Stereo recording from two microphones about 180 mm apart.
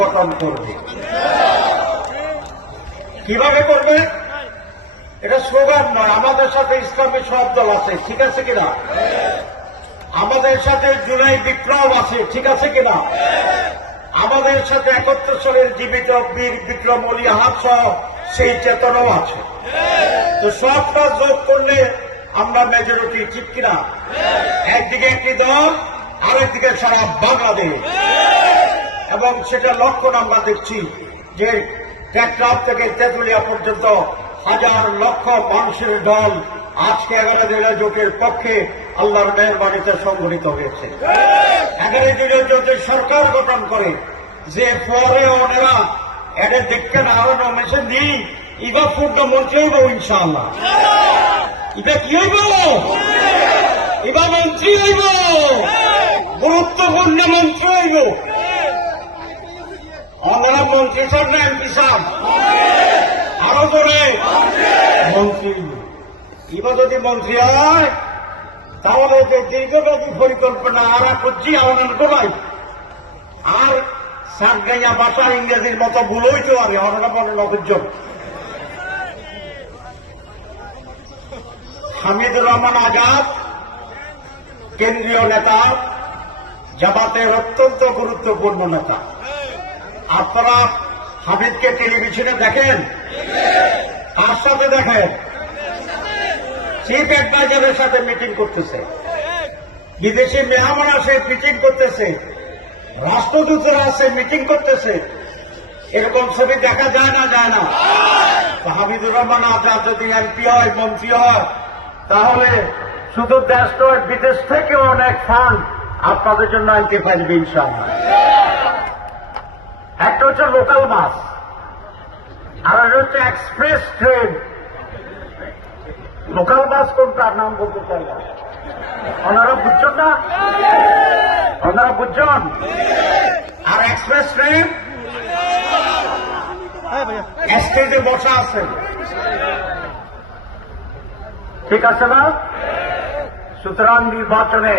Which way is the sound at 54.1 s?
40° right (ahead or behind).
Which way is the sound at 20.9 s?
40° right (ahead or behind).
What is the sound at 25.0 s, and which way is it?
A man's voice, 40° right (ahead or behind).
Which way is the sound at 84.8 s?
45° right (ahead or behind).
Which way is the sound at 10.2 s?
40° right (ahead or behind).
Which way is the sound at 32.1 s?
40° right (ahead or behind).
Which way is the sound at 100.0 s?
45° right (ahead or behind).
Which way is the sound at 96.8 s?
45° right (ahead or behind).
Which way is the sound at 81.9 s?
45° right (ahead or behind).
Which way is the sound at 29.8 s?
40° right (ahead or behind).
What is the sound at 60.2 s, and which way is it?
A man's voice, 40° right (ahead or behind).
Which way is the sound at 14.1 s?
40° right (ahead or behind).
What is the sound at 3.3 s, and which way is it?
A man's voice, 40° right (ahead or behind).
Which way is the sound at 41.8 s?
40° right (ahead or behind).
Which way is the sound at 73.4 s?
40° right (ahead or behind).